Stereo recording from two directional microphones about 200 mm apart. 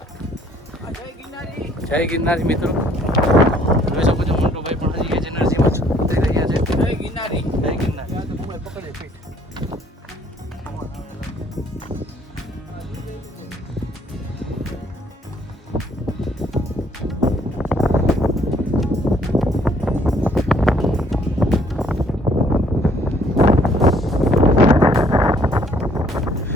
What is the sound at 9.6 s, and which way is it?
Music, 30° right (ahead or behind).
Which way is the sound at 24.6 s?
25° right (ahead or behind).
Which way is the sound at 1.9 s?
5° left (ahead or behind).